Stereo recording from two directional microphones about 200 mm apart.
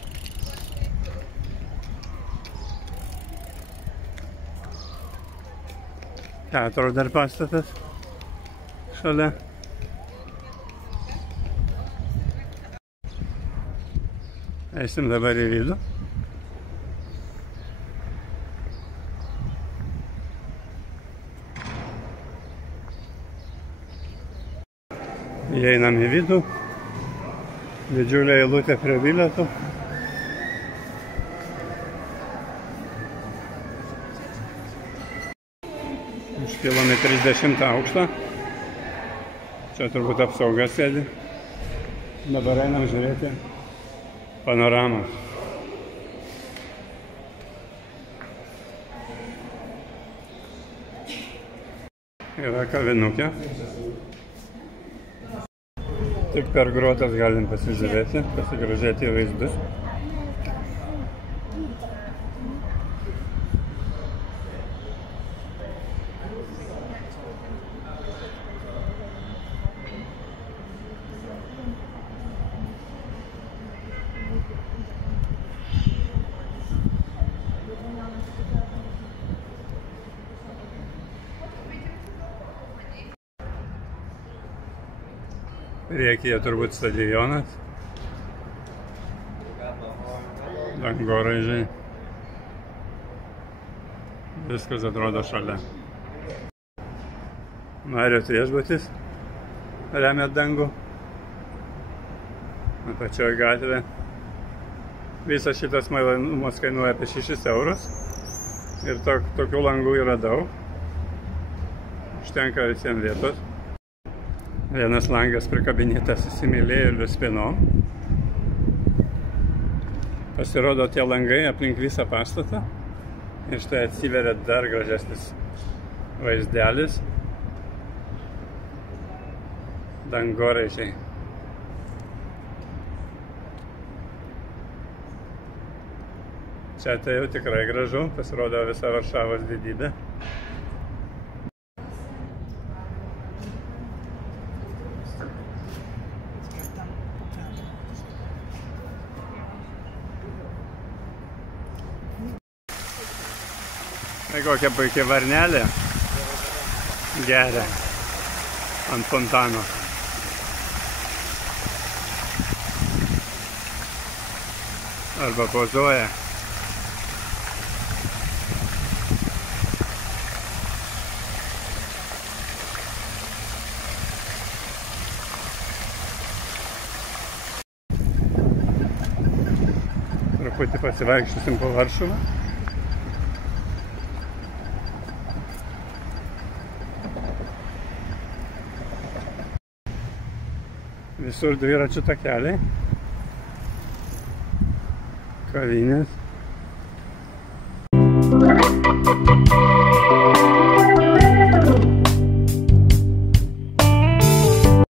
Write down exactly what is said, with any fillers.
teatro dar pastatas šalia. Eisim dabar į vidų. Įeinam į vidų. Didžiulė eilutė prie bilietų. Užkilome trisdešimtą aukštą. Čia turbūt apsauga sėdi. Dabar einam žiūrėti panoramą. Yra kavinukė. Tik per grotas galim pasižiūrėti, pasigrožėti į vaizdus. Priekyje turbūt stadionas, dangoraižiai, viskas atrodo šalia. Marriott viešbutis remia dangų, apačioj gatvė. Visas šitas malonumas kainuoja apie šešis eurus ir tok, tokių langų yra daug, užtenka visiems vietos. Vienas langas prikabinėtas įsimylėjėlių spynom. Pasirodo tie langai aplink visą pastatą. Ir štai atsiveria dar gražesnis vaizdelis. Dangoraižiai. Čia tai jau tikrai gražu. Pasirodo visa Varšavos didybė. Tai kokia puikia varnelė geria ant fontano. Arba pozuoja. Truputį pasivaikščiosim po Varšuvą. Visur dviračių takeliai, kavinės.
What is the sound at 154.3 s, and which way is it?
Speech, 10° left (ahead or behind).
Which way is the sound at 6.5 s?
15° left (ahead or behind).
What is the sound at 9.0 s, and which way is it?
A man's voice, 15° left (ahead or behind).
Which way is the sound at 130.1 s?
15° left (ahead or behind).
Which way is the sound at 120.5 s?
20° left (ahead or behind).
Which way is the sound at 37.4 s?
10° left (ahead or behind).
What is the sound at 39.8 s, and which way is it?
Speech, 5° left (ahead or behind).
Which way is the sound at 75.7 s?
35° left (ahead or behind).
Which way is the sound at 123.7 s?
15° left (ahead or behind).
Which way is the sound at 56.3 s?
15° left (ahead or behind).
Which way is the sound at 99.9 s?
15° left (ahead or behind).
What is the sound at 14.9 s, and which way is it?
Speech, 15° left (ahead or behind).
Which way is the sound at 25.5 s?
10° left (ahead or behind).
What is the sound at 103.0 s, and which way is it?
Speech, 10° left (ahead or behind).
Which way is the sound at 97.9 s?
10° left (ahead or behind).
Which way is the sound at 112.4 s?
5° left (ahead or behind).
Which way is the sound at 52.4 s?
10° left (ahead or behind).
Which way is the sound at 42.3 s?
25° left (ahead or behind).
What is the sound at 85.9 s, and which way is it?
Speech, 15° left (ahead or behind).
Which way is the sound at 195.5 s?
15° left (ahead or behind).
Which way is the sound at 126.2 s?
15° left (ahead or behind).